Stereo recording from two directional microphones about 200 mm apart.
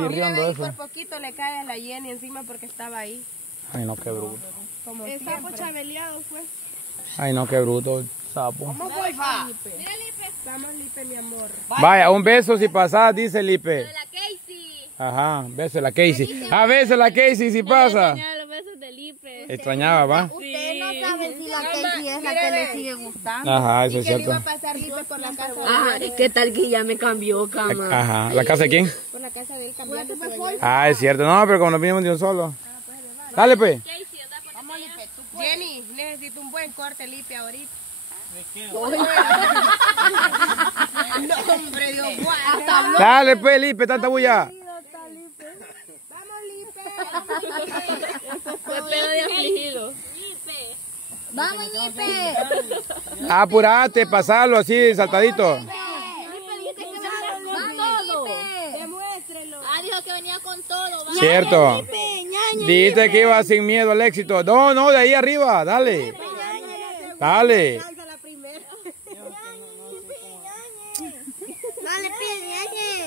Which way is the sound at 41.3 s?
50° right (ahead or behind).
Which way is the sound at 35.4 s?
45° right (ahead or behind).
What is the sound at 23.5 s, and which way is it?
Speech, 20° right (ahead or behind).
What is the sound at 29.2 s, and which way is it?
Speech, 35° right (ahead or behind).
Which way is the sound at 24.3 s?
45° right (ahead or behind).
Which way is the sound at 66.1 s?
35° right (ahead or behind).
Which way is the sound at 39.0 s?
45° right (ahead or behind).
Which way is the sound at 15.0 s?
25° right (ahead or behind).